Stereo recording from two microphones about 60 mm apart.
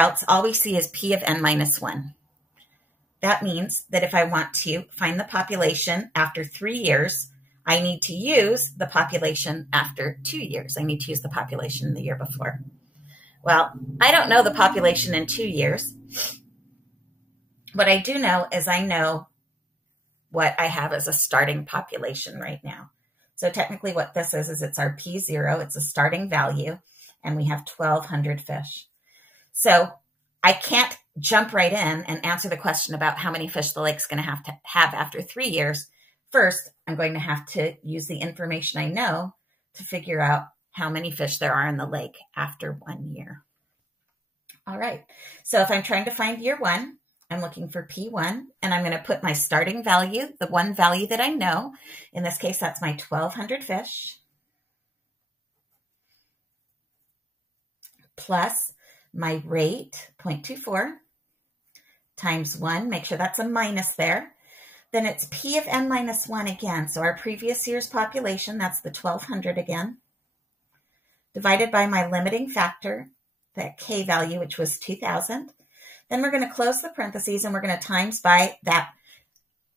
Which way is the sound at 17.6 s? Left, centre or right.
Right.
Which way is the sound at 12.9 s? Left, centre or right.
Right.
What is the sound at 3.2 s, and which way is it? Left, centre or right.
A woman's voice, right.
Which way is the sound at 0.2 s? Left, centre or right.
Right.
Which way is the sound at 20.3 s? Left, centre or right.
Right.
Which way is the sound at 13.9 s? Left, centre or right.
Right.